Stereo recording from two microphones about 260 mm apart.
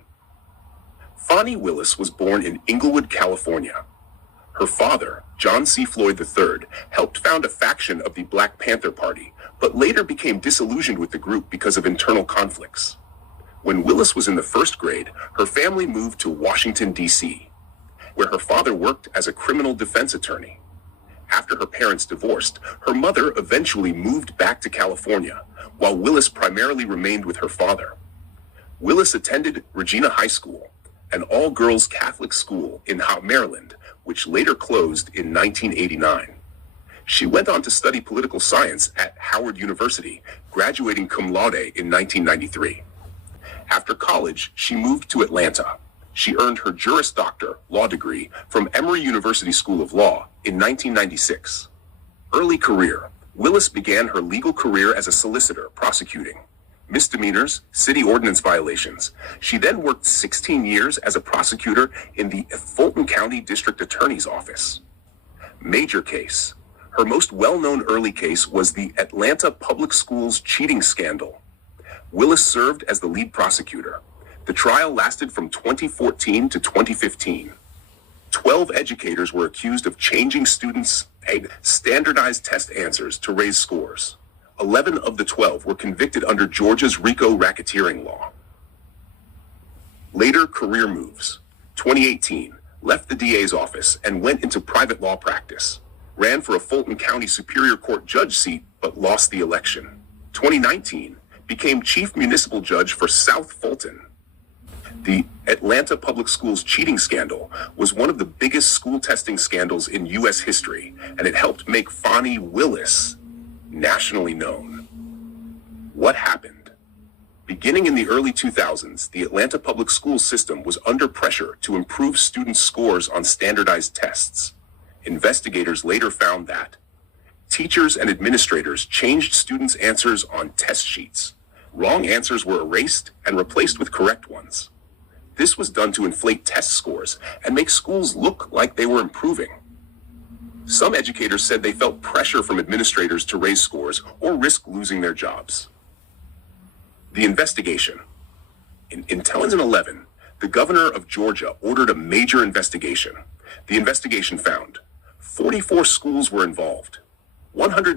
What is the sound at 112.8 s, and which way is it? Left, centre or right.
Music, left.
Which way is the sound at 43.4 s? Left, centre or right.
Left.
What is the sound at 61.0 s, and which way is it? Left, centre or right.
Speech, left.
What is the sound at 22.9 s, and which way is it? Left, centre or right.
Speech, left.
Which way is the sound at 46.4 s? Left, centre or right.
Left.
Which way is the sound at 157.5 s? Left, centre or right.
Left.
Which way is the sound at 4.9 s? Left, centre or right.
Left.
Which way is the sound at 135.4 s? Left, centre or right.
Left.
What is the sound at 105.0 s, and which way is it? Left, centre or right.
Speech, left.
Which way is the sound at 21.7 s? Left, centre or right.
Left.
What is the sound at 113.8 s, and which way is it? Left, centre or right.
Speech, left.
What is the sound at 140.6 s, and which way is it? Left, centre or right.
Speech, left.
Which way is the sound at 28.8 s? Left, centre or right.
Left.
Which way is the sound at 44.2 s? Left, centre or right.
Left.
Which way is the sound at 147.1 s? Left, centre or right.
Left.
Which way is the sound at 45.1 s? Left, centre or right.
Left.